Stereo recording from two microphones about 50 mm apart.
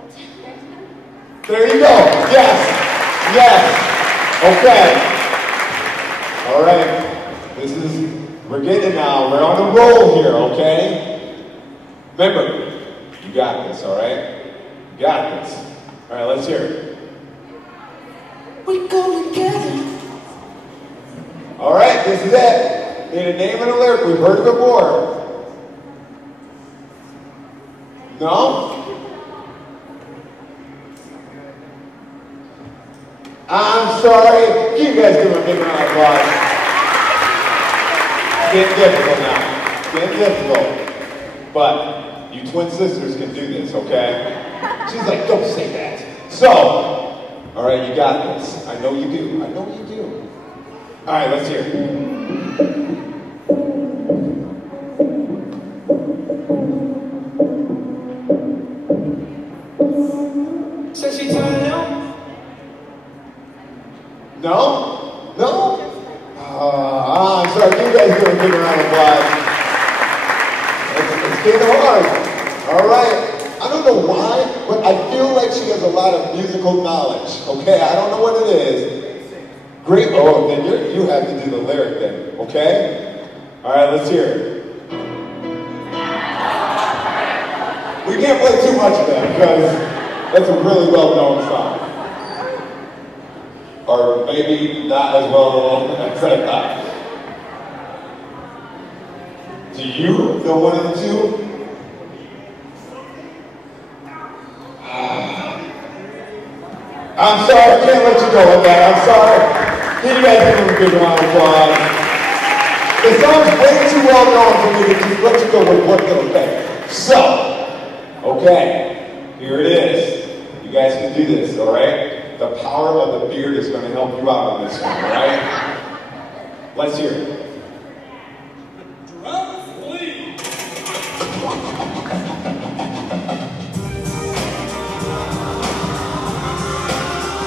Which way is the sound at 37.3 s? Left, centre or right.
Centre.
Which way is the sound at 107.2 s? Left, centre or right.
Centre.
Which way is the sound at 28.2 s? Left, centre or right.
Centre.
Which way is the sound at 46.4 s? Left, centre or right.
Centre.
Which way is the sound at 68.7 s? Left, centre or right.
Centre.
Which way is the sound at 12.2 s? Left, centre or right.
Centre.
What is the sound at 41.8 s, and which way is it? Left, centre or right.
A man's voice, centre.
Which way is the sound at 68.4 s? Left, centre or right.
Centre.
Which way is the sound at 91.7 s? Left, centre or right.
Centre.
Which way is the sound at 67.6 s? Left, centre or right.
Centre.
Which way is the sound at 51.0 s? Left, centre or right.
Centre.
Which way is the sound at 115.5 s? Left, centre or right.
Centre.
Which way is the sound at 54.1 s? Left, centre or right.
Right.